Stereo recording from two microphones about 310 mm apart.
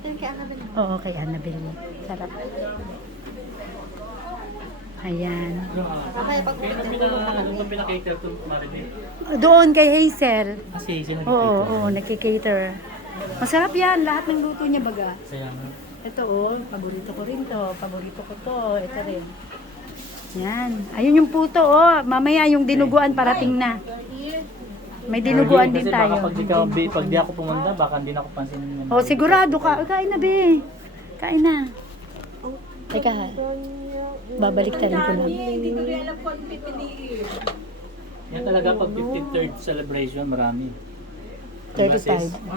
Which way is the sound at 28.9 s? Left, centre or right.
Centre.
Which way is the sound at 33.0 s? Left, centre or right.
Centre.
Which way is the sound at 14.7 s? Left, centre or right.
Left.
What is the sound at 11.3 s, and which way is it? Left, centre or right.
A woman's voice, right.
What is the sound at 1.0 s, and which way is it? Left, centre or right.
A woman's voice, centre.